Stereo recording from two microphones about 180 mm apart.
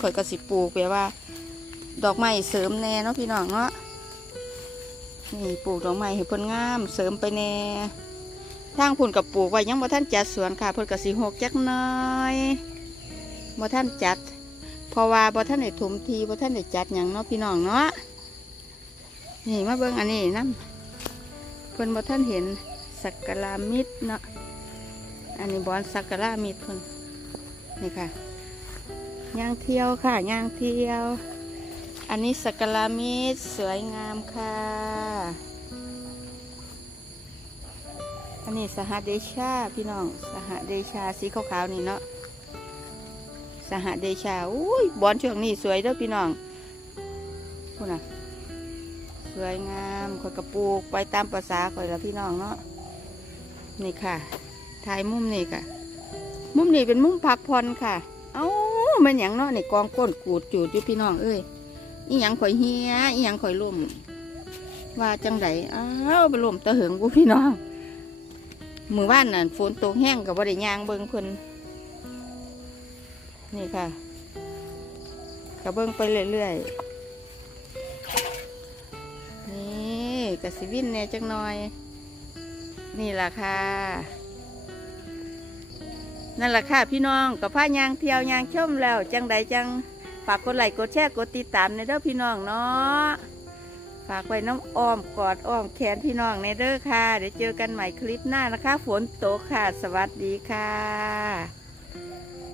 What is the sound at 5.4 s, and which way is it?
Speech, centre (ahead or behind).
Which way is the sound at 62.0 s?
40° left (ahead or behind).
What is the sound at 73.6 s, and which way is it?
Speech, centre (ahead or behind).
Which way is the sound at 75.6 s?
5° left (ahead or behind).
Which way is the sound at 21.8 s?
5° left (ahead or behind).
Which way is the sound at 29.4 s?
15° right (ahead or behind).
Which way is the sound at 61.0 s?
50° left (ahead or behind).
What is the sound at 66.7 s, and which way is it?
Speech, 20° left (ahead or behind).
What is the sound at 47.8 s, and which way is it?
Music, 10° right (ahead or behind).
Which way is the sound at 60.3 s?
40° left (ahead or behind).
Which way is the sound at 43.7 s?
5° right (ahead or behind).